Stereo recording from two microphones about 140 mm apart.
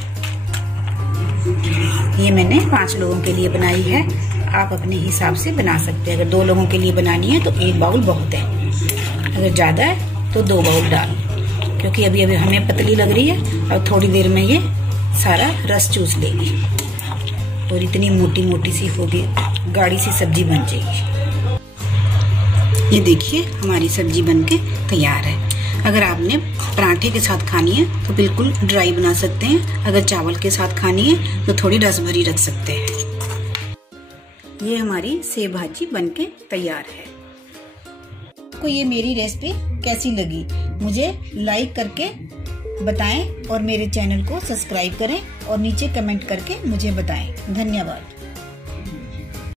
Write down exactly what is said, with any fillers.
ये मैंने पांच लोगों के लिए बनाई है। आप अपने हिसाब से बना सकते हैं। अगर दो लोगों के लिए बनानी है तो एक बाउल बहुत है, अगर ज्यादा है तो दो बाउल डाल, क्योंकि अभी अभी हमें पतली लग रही है और थोड़ी देर में ये सारा रस चूस लेगी और इतनी मोटी मोटी सी होगी, गाढ़ी सी सब्जी बन जाएगी। ये देखिए हमारी सब्जी बनके तैयार है। अगर आपने पराठे के साथ खानी है तो बिल्कुल ड्राई बना सकते हैं, अगर चावल के साथ खानी है तो थोड़ी रस भरी रख सकते हैं। ये हमारी सेव भाजी बनके तैयार है। आपको ये मेरी रेसिपी कैसी लगी मुझे लाइक करके बताएं और मेरे चैनल को सब्सक्राइब करें और नीचे कमेंट करके मुझे बताएं। धन्यवाद।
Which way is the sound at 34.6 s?
15° left (ahead or behind).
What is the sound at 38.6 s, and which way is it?
Speech, 40° right (ahead or behind).